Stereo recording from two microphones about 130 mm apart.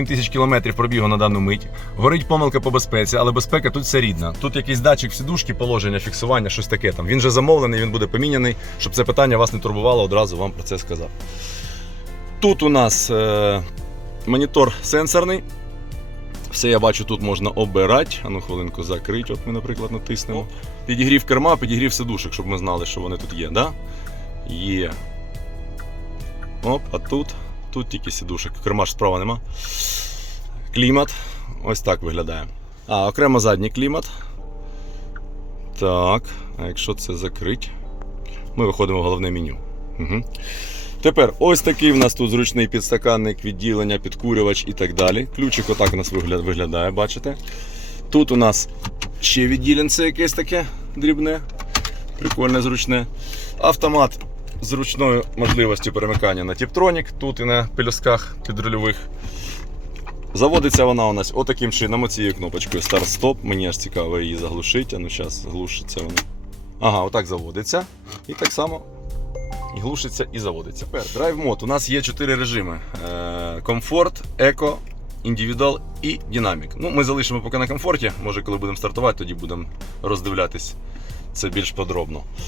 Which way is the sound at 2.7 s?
15° right (ahead or behind).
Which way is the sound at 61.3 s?
30° right (ahead or behind).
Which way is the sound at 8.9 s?
50° right (ahead or behind).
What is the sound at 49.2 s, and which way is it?
Speech, 70° right (ahead or behind).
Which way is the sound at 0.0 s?
10° right (ahead or behind).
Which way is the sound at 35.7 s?
65° right (ahead or behind).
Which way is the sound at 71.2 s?
30° right (ahead or behind).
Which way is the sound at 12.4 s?
60° right (ahead or behind).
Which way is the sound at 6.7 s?
15° right (ahead or behind).